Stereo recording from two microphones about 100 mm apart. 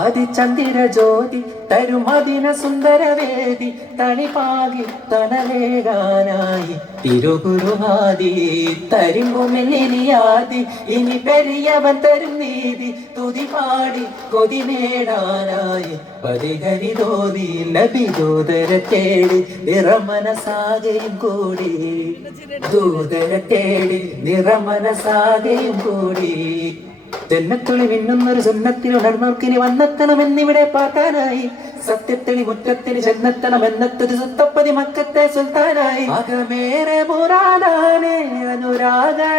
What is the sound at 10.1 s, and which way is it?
Music, 35° right (ahead or behind).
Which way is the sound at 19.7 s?
35° right (ahead or behind).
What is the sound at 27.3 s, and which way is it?
Speech, 35° right (ahead or behind).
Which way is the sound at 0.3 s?
50° right (ahead or behind).